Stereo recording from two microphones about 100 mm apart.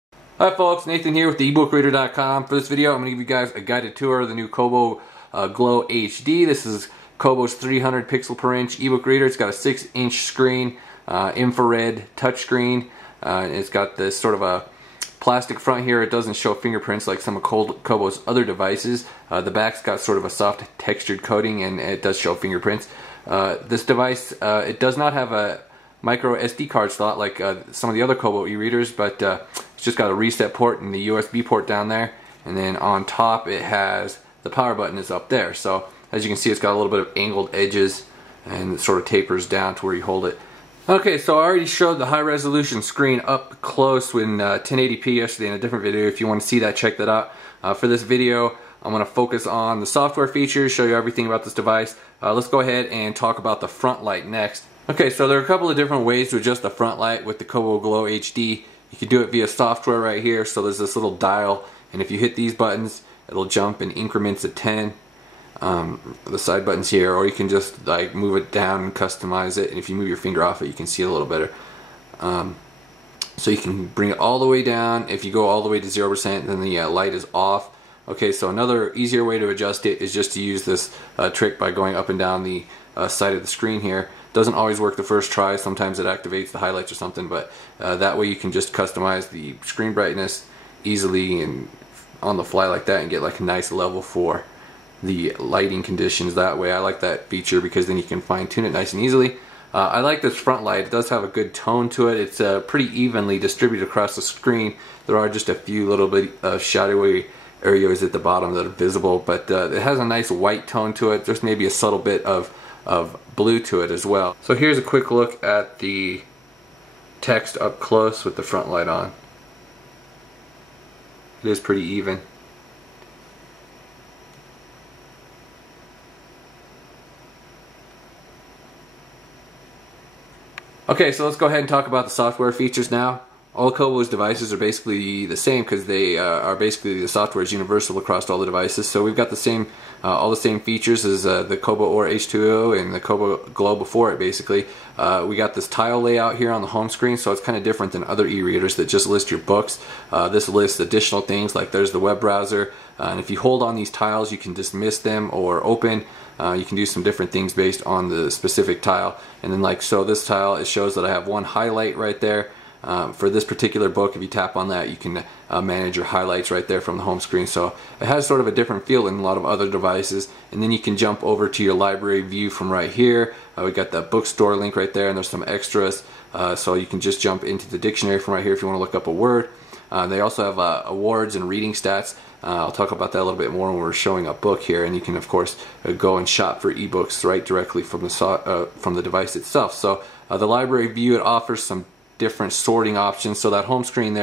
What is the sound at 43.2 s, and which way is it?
Speech, 20° right (ahead or behind).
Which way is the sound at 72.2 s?
30° right (ahead or behind).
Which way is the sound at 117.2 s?
10° right (ahead or behind).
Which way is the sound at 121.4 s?
10° right (ahead or behind).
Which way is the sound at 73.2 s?
30° right (ahead or behind).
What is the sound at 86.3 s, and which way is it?
Speech, 30° right (ahead or behind).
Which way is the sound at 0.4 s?
30° right (ahead or behind).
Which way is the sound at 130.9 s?
10° right (ahead or behind).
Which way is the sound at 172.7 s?
35° right (ahead or behind).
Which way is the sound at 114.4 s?
10° right (ahead or behind).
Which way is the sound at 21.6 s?
30° right (ahead or behind).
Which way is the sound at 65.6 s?
30° right (ahead or behind).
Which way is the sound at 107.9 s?
35° right (ahead or behind).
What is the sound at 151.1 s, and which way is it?
Speech, 35° right (ahead or behind).